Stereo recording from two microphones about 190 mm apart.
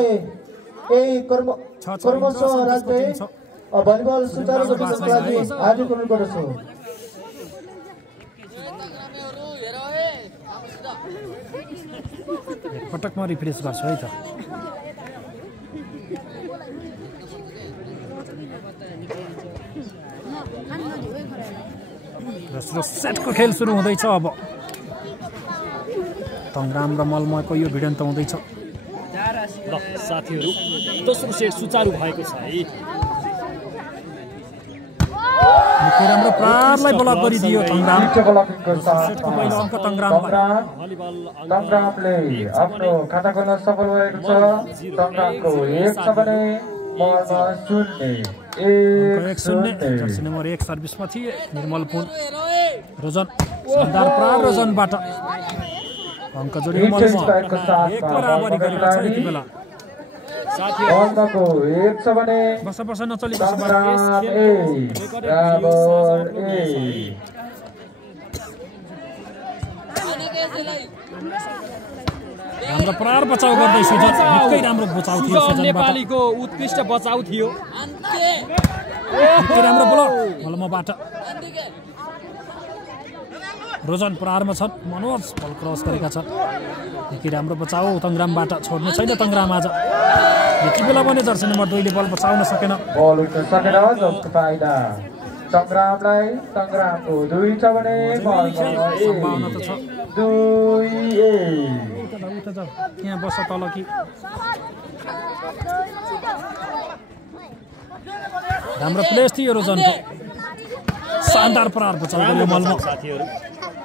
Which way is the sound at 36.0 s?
20° left (ahead or behind).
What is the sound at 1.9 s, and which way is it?
A man's voice, 20° left (ahead or behind).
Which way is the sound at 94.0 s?
35° right (ahead or behind).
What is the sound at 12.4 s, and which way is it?
Speech, 10° left (ahead or behind).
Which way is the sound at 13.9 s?
25° left (ahead or behind).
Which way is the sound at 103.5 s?
5° left (ahead or behind).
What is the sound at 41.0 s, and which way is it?
Speech, 30° right (ahead or behind).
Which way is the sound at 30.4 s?
25° left (ahead or behind).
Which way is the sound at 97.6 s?
25° right (ahead or behind).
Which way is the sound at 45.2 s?
35° right (ahead or behind).